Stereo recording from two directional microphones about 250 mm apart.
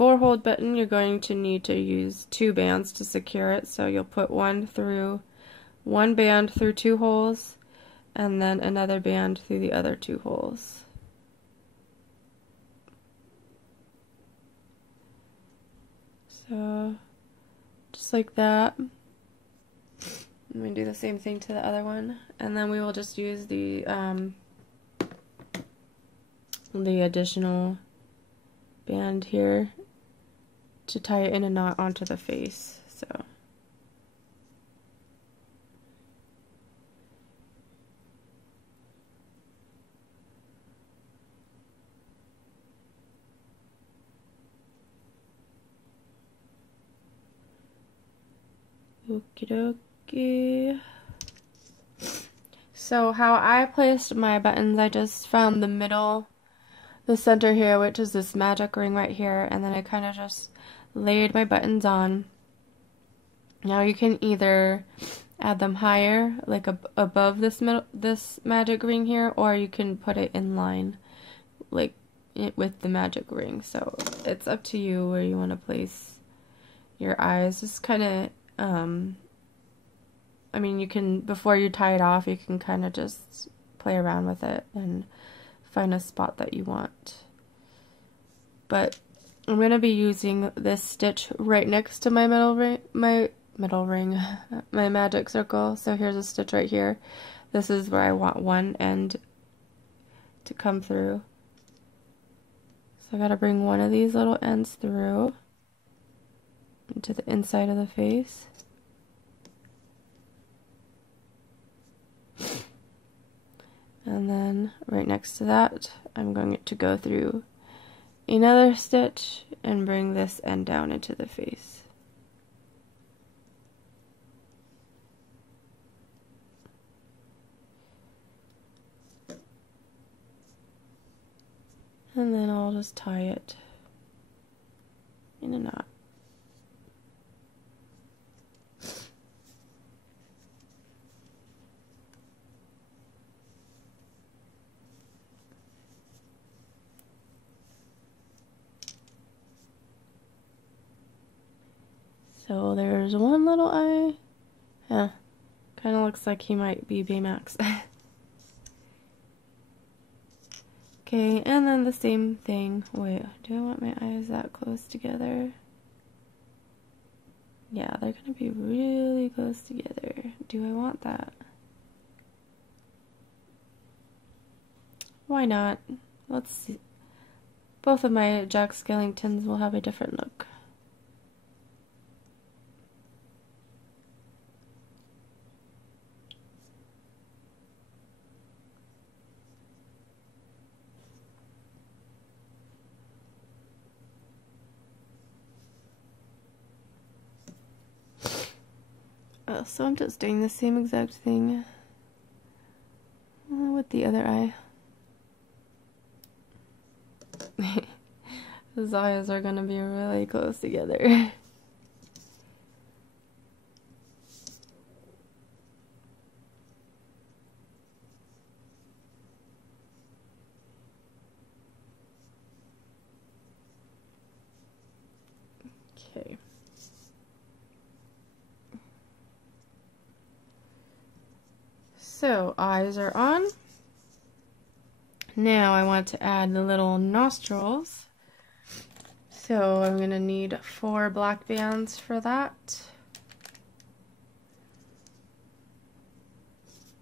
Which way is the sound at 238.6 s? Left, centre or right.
Centre.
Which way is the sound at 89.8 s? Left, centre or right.
Left.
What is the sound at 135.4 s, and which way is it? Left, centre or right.
Speech, left.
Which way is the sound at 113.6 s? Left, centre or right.
Centre.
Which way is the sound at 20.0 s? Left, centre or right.
Left.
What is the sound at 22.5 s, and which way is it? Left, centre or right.
Speech, left.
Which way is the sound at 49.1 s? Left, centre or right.
Left.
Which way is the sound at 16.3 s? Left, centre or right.
Left.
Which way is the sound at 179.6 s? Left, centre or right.
Left.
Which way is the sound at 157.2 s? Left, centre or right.
Left.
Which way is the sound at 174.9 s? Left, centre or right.
Left.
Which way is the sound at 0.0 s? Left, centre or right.
Left.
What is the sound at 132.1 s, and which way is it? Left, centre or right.
Speech, left.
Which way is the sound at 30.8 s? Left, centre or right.
Centre.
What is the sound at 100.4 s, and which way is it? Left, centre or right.
Speech, left.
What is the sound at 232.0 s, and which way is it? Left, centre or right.
Speech, centre.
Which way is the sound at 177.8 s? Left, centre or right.
Left.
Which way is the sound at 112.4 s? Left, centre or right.
Left.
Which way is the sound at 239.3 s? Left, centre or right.
Centre.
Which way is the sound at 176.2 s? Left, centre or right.
Left.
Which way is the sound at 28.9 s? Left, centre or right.
Left.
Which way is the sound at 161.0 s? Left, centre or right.
Left.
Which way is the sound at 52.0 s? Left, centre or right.
Left.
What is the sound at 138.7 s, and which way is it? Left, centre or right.
Sneeze, centre.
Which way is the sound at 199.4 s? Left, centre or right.
Left.